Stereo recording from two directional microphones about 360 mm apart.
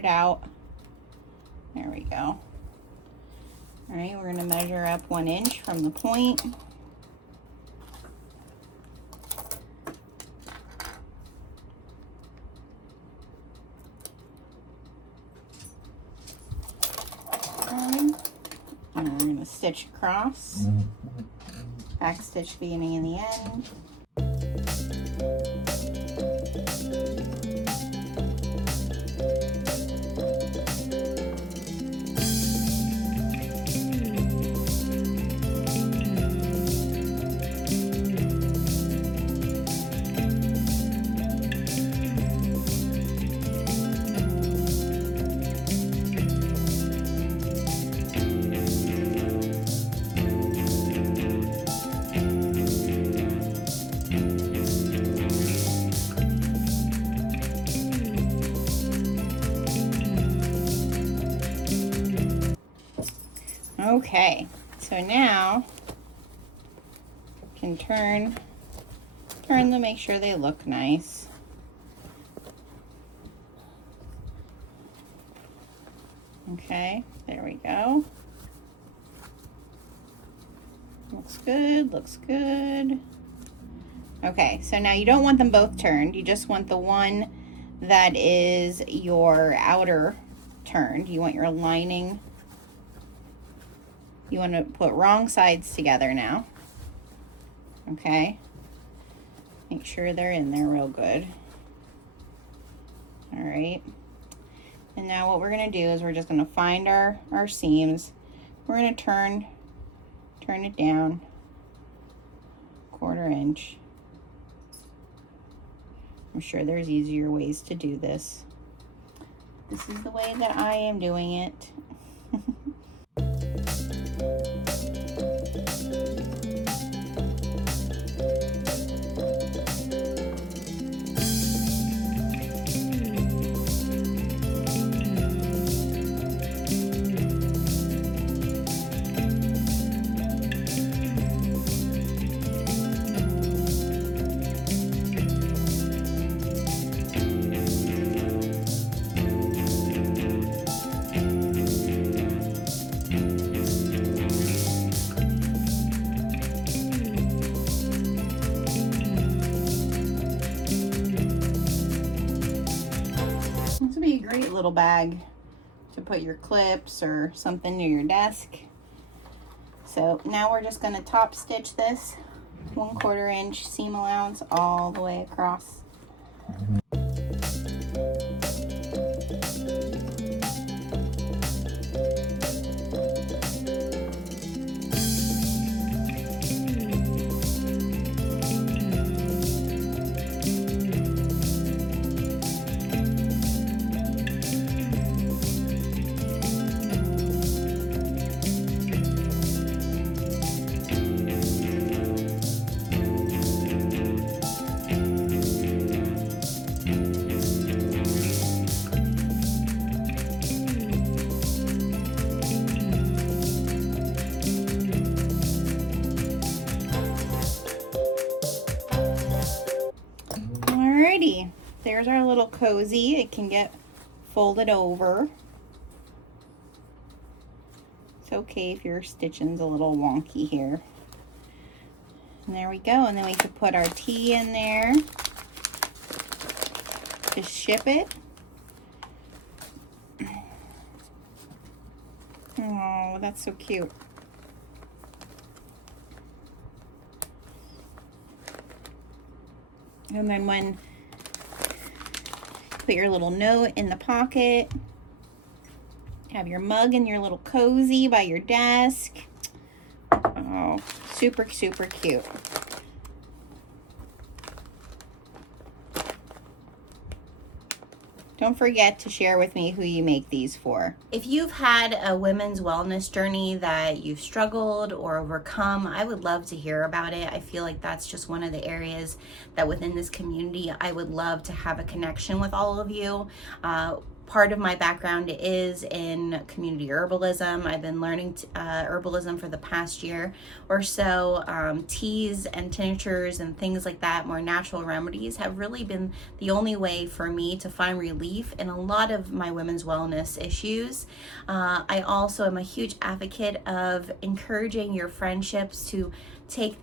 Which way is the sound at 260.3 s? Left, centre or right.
Right.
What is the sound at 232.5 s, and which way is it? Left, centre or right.
Speech, centre.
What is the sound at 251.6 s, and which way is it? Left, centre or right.
Crumpling, centre.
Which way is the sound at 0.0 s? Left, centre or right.
Centre.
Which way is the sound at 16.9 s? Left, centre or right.
Centre.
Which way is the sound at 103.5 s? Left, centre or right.
Right.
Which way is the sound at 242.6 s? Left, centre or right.
Right.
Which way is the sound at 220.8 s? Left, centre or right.
Centre.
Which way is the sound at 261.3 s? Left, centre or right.
Right.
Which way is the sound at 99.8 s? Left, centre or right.
Right.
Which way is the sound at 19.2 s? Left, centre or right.
Centre.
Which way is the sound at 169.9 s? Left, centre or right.
Centre.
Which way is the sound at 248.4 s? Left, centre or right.
Centre.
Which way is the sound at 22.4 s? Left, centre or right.
Centre.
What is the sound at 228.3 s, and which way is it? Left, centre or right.
Speech, centre.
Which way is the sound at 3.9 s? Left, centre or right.
Centre.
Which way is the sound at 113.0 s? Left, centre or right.
Centre.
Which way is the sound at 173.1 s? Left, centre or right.
Centre.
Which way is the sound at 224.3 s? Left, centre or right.
Centre.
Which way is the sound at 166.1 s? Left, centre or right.
Centre.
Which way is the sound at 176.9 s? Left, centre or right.
Centre.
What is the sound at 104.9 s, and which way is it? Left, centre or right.
A woman's voice, right.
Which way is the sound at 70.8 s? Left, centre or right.
Centre.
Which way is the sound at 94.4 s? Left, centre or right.
Right.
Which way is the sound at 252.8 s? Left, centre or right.
Right.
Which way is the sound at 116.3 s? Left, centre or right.
Centre.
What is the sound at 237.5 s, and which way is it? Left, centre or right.
A woman's voice, centre.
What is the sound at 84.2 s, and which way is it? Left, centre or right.
A woman's voice, right.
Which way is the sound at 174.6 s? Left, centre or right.
Centre.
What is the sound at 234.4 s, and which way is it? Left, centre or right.
Crumpling, centre.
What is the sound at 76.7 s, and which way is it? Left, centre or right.
A woman's voice, right.